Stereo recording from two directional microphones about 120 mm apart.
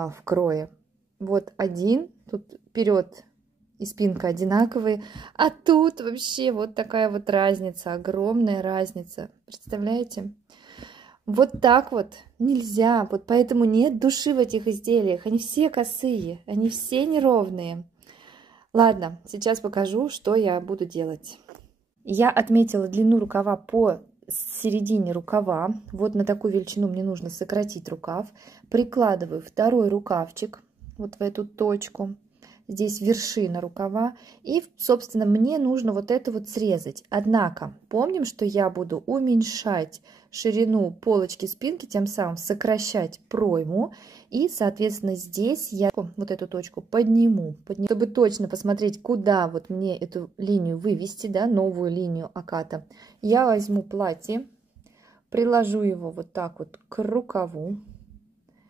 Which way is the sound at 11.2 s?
35° right (ahead or behind).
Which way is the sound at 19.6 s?
35° right (ahead or behind).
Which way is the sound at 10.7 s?
40° right (ahead or behind).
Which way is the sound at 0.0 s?
25° right (ahead or behind).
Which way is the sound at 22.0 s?
20° right (ahead or behind).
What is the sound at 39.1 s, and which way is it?
A woman's voice, 30° right (ahead or behind).